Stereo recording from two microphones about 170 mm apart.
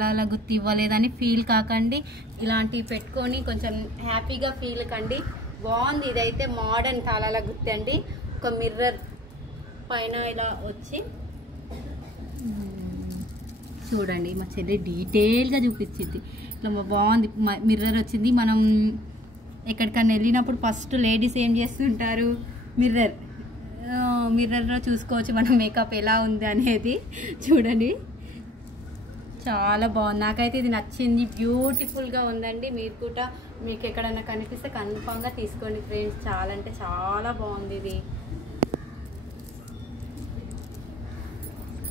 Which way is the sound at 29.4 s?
65° right (ahead or behind).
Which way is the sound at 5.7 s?
25° right (ahead or behind).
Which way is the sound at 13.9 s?
70° right (ahead or behind).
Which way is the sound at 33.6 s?
15° right (ahead or behind).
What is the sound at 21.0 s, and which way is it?
A woman's voice, 40° right (ahead or behind).